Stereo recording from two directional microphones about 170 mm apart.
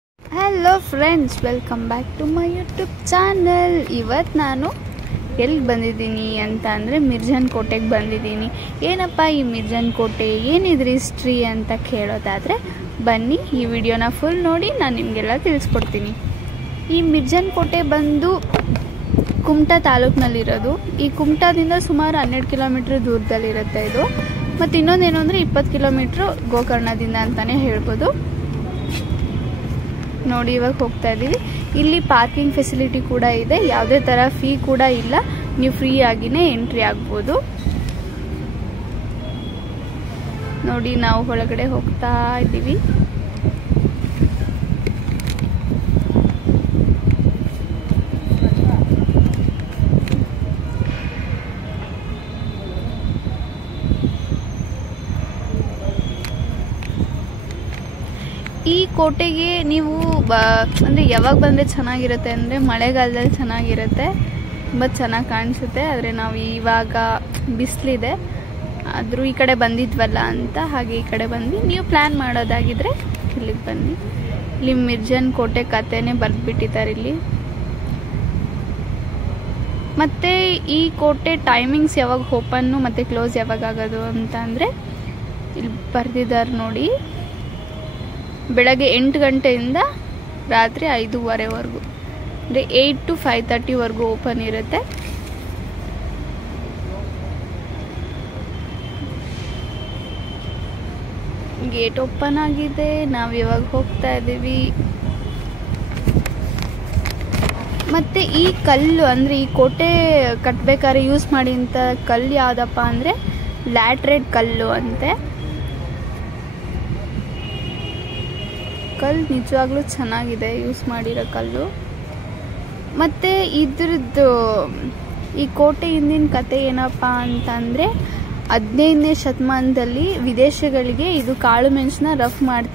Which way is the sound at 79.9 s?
5° right (ahead or behind).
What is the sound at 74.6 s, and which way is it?
Speech, 10° right (ahead or behind).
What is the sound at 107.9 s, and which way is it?
Speech, 20° right (ahead or behind).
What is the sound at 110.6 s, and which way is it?
A woman's voice, 15° right (ahead or behind).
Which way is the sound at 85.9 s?
10° right (ahead or behind).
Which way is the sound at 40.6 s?
10° right (ahead or behind).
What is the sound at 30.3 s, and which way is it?
Speech, 15° right (ahead or behind).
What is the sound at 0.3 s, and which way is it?
A woman's voice, 20° right (ahead or behind).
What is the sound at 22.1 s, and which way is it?
Speech, 15° right (ahead or behind).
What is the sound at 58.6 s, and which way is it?
Speech, 10° right (ahead or behind).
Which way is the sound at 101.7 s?
10° right (ahead or behind).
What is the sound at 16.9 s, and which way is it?
Speech, 15° right (ahead or behind).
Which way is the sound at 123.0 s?
25° right (ahead or behind).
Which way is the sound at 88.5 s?
10° right (ahead or behind).